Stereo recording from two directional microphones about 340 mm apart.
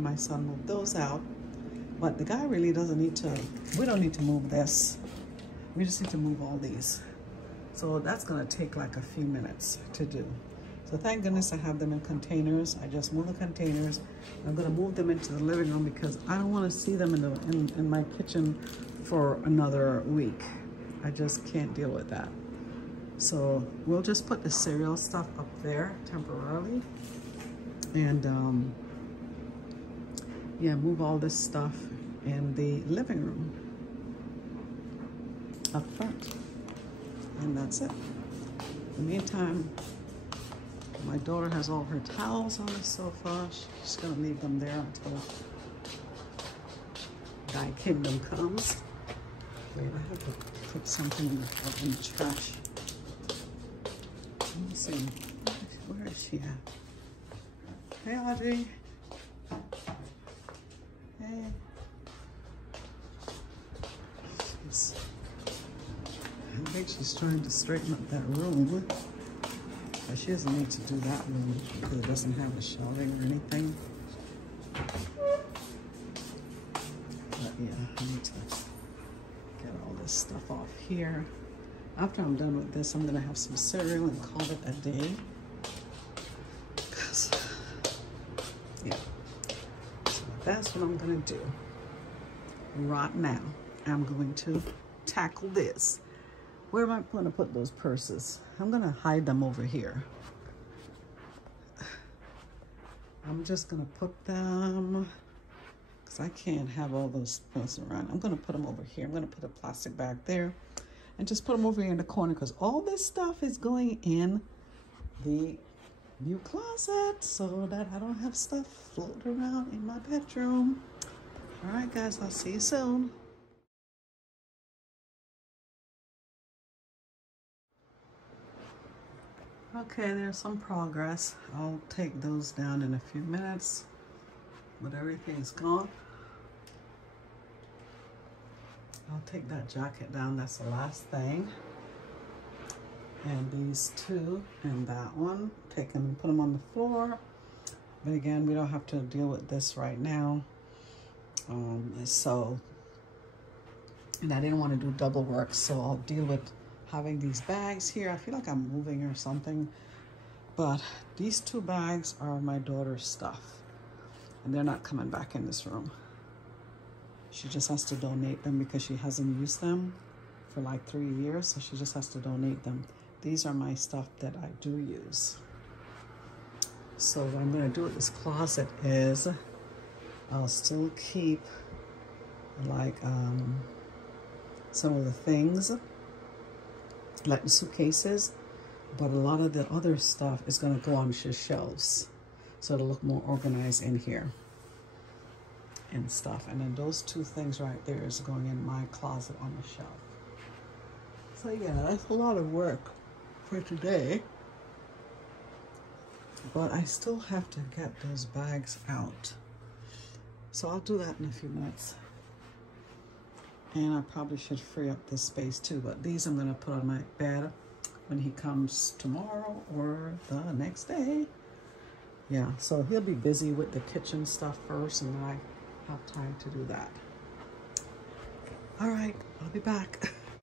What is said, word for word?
My son moved those out, but the guy really doesn't need to, we don't need to move this. We just need to move all these. So that's gonna take like a few minutes to do. So thank goodness I have them in containers. I just move the containers. I'm gonna move them into the living room because I don't wanna see them in, the, in, in my kitchen for another week. I just can't deal with that. So we'll just put the cereal stuff up there temporarily. And um, yeah, move all this stuff in the living room up front. And that's it. In the meantime, my daughter has all her towels on the sofa. She's gonna leave them there until Guy Kingdom comes. Wait, I have to put something in the, in the trash. Let me see, where is she at? Hey, Audrey. Hey. She's, I think she's trying to straighten up that room. But she doesn't need to do that room because it doesn't have a shelving or anything. But yeah, I need to get all this stuff off here. After I'm done with this, I'm gonna have some cereal and call it a day. Cause, yeah, so that's what I'm gonna do. Right now, I'm going to tackle this. Where am I going to put those purses? I'm going to hide them over here. I'm just going to put them, because I can't have all those purses around. I'm going to put them over here. I'm going to put a plastic bag there and just put them over here in the corner because all this stuff is going in the new closet so that I don't have stuff floating around in my bedroom. All right, guys, I'll see you soon. Okay, there's some progress. I'll take those down in a few minutes, but everything's gone. I'll take that jacket down, that's the last thing. And these two and that one, take them and put them on the floor. But again, we don't have to deal with this right now. Um, so, and I didn't want to do double work, so I'll deal with having these bags here. I feel like I'm moving or something, but these two bags are my daughter's stuff and they're not coming back in this room. She just has to donate them because she hasn't used them for like three years, so she just has to donate them. These are my stuff that I do use. So what I'm gonna do with this closet is I'll still keep like um, some of the things, like the suitcases, but a lot of the other stuff is going to go on the shelves so it'll look more organized in here and stuff. And then those two things right there is going in my closet on the shelf. So yeah, that's a lot of work for today, but I still have to get those bags out, so I'll do that in a few minutes. And I probably should free up this space too, but these I'm gonna put on my bed when he comes tomorrow or the next day. Yeah, so he'll be busy with the kitchen stuff first and then I have time to do that. All right, I'll be back.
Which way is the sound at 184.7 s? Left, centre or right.
Left.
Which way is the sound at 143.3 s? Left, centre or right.
Centre.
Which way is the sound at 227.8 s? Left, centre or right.
Centre.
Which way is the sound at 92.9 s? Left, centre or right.
Centre.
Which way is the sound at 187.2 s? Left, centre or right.
Left.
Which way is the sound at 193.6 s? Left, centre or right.
Centre.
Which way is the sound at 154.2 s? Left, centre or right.
Left.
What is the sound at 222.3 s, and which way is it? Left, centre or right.
Speech, centre.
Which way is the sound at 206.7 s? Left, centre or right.
Centre.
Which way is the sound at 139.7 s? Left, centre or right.
Centre.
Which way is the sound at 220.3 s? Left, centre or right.
Centre.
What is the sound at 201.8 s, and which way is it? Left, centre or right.
Speech, left.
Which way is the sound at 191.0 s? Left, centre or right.
Centre.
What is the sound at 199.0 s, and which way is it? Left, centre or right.
Speech, centre.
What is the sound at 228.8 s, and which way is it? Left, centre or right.
Speech, centre.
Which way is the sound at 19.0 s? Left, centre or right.
Centre.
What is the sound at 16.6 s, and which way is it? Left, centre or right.
Speech, centre.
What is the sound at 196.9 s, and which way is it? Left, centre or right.
Speech, centre.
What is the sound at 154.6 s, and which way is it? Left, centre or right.
Speech, centre.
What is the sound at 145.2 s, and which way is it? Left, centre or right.
Speech, centre.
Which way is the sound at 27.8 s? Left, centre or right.
Centre.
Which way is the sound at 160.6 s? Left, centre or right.
Centre.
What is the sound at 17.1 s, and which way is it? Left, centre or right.
Speech, centre.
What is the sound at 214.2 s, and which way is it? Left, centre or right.
Speech, centre.